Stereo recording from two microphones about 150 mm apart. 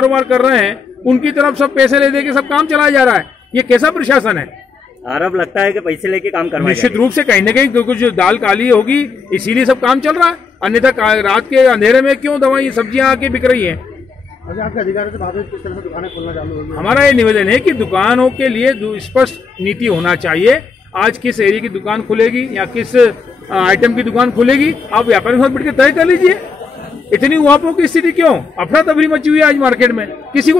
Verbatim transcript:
कारोबार कर रहे हैं उनकी तरफ सब पैसे ले दे के सब काम चलाया जा रहा है। ये कैसा प्रशासन है? आरोप लगता है कि पैसे लेके काम करवाया। निश्चित रूप से कहीं न कहीं कुछ दाल काली होगी, इसीलिए सब काम चल रहा है, अन्यथा रात के अंधेरे में क्यों दवाई सब्जियां आके बिक रही हैं? आपके अधिकारियों से बात है किस तरह से दुकानें खोलना चालू होगी? हमारा ये निवेदन है कि दुकानों के लिए स्पष्ट नीति होना चाहिए। आज किस एरिया की दुकान खुलेगी या किस आइटम की दुकान खुलेगी, आप व्यापारियों के साथ बैठ के तय कर लीजिए। इतनी उहापों की स्थिति क्यों? अफरा तफरी मची हुई है आज मार्केट में, किसी को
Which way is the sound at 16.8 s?
5° left (ahead or behind).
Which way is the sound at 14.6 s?
65° left (ahead or behind).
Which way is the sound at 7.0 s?
10° left (ahead or behind).